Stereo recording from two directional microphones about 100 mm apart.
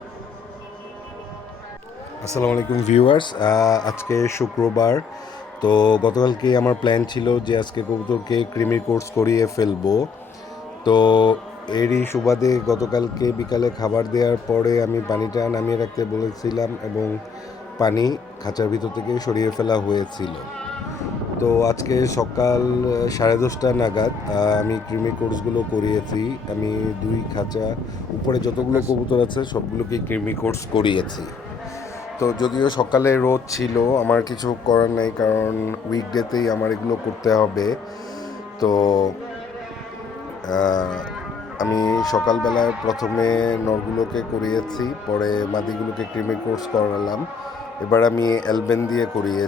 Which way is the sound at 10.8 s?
45° left (ahead or behind).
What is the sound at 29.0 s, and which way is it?
Speech, 60° left (ahead or behind).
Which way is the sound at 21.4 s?
35° left (ahead or behind).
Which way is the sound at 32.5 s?
50° left (ahead or behind).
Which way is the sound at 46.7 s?
45° left (ahead or behind).